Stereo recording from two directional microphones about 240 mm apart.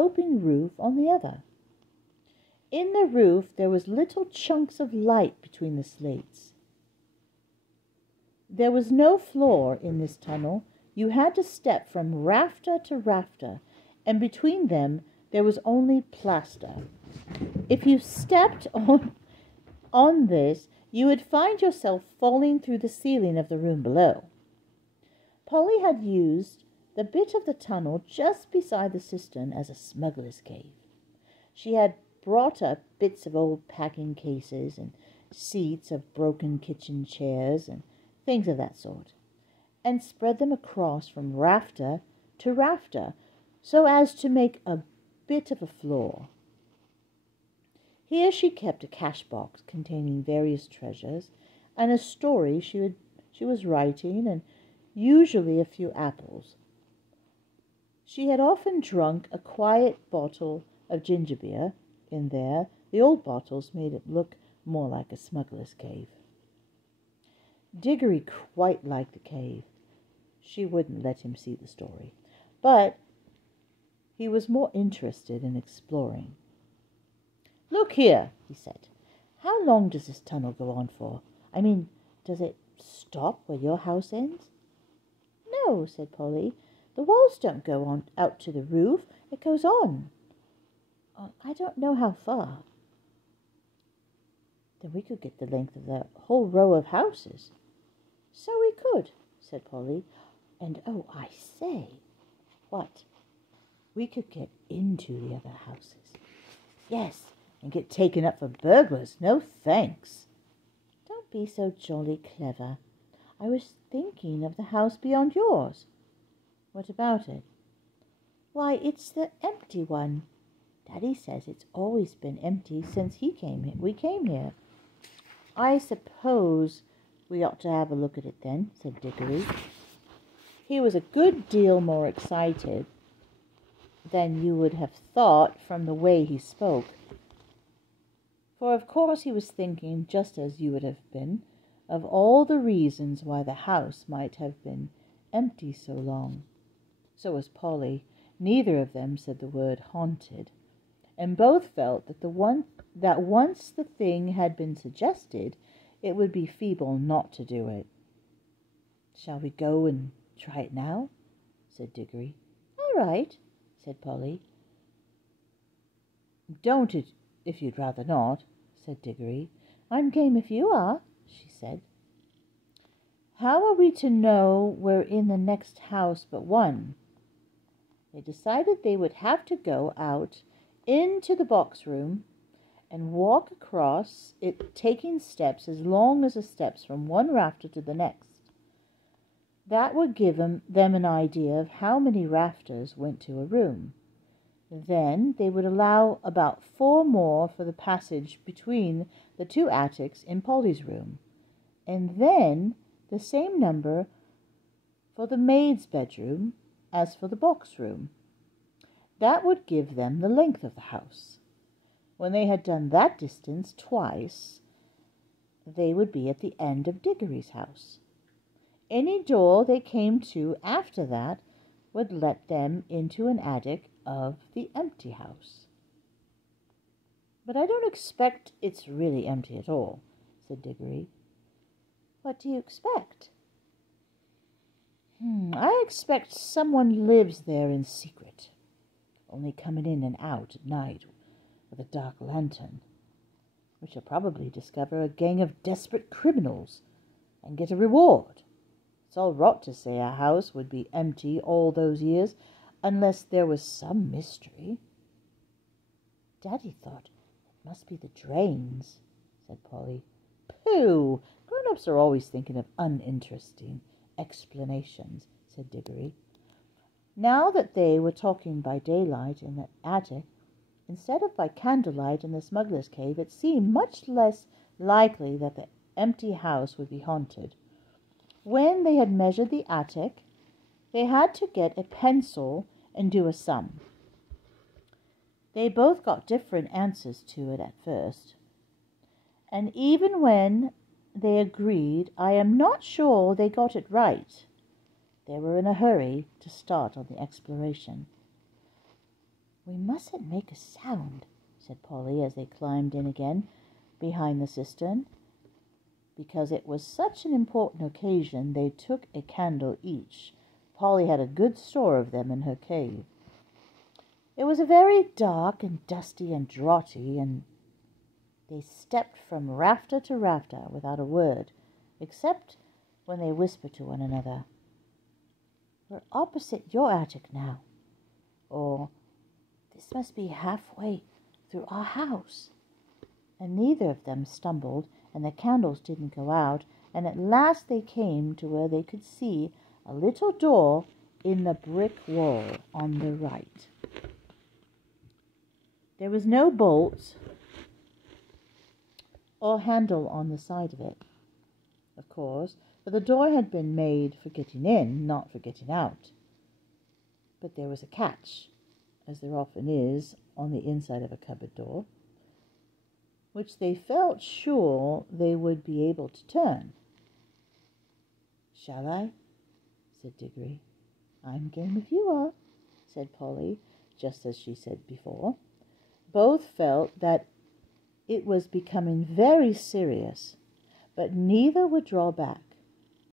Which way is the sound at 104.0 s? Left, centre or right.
Left.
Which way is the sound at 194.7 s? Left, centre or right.
Left.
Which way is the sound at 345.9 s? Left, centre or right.
Left.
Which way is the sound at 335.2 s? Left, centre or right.
Centre.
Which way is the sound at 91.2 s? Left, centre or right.
Left.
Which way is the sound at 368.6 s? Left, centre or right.
Centre.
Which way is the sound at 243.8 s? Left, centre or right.
Left.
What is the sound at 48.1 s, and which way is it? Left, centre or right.
Speech, left.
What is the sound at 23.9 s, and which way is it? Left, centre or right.
A woman's voice, left.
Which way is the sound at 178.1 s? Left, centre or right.
Left.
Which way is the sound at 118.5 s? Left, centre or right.
Left.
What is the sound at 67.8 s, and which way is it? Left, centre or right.
Speech, left.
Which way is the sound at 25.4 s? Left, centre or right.
Left.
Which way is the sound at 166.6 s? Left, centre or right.
Left.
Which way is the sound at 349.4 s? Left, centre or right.
Centre.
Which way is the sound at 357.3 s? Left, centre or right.
Left.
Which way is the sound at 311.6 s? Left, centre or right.
Left.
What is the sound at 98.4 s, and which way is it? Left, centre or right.
A woman's voice, left.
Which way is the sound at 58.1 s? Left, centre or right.
Left.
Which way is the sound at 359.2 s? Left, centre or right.
Left.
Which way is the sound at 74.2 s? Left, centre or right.
Left.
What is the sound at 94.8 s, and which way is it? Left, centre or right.
A woman's voice, left.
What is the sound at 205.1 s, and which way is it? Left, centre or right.
A woman's voice, left.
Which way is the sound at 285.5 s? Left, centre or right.
Centre.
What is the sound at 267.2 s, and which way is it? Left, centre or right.
A woman's voice, centre.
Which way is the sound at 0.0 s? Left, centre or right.
Left.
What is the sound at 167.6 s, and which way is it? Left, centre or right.
Speech, left.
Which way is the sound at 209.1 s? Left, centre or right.
Left.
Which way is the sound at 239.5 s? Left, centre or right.
Left.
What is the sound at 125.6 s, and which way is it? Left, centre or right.
A woman's voice, left.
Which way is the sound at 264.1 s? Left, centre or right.
Centre.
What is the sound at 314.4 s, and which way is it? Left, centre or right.
A woman's voice, centre.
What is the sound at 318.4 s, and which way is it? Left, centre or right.
A woman's voice, centre.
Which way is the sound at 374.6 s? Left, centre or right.
Left.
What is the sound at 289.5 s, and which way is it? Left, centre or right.
A woman's voice, centre.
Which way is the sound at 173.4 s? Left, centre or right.
Left.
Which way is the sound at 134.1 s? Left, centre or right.
Left.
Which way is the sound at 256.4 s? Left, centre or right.
Centre.